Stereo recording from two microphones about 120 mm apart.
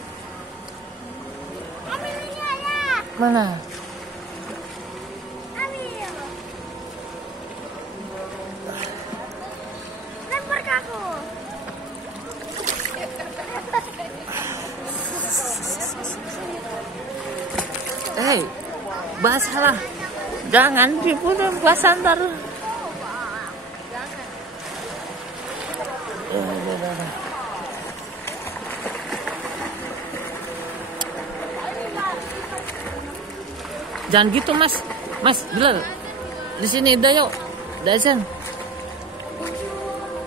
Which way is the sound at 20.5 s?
15° right (ahead or behind).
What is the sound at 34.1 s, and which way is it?
Speech, 45° right (ahead or behind).